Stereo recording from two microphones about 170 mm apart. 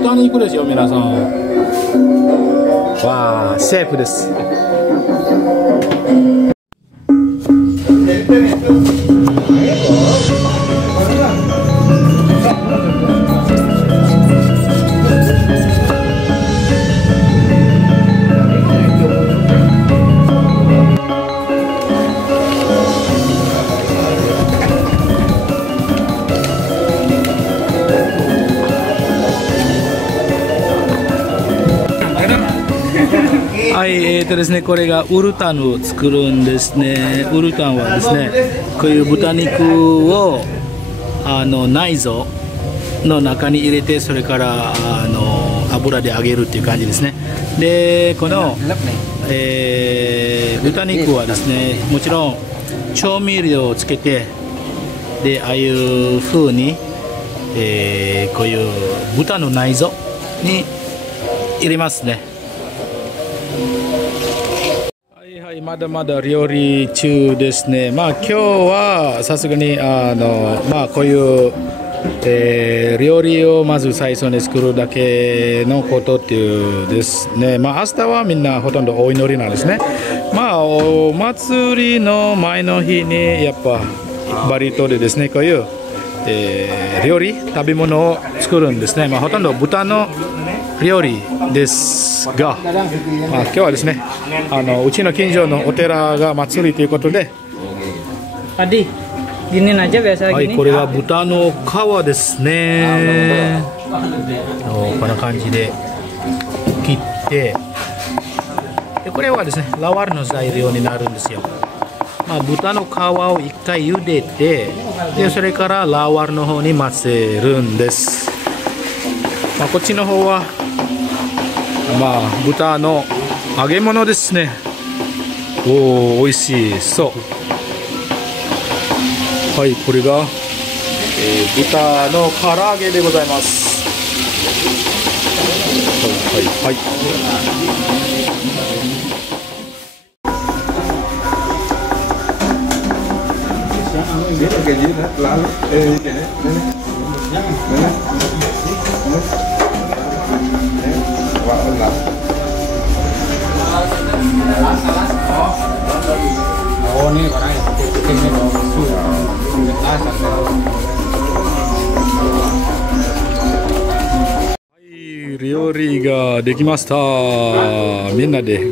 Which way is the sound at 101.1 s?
10° left (ahead or behind).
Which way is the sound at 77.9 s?
30° left (ahead or behind).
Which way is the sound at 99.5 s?
55° right (ahead or behind).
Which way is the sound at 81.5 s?
5° left (ahead or behind).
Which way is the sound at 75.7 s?
35° left (ahead or behind).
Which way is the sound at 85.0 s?
15° left (ahead or behind).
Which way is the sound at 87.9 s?
Centre (ahead or behind).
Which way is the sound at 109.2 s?
5° left (ahead or behind).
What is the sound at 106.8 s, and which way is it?
Speech, 5° left (ahead or behind).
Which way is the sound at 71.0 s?
30° left (ahead or behind).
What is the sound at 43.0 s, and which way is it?
Speech, 10° left (ahead or behind).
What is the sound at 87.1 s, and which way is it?
Speech, 5° left (ahead or behind).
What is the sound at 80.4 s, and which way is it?
Speech, 35° left (ahead or behind).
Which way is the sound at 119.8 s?
5° left (ahead or behind).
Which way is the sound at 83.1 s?
5° left (ahead or behind).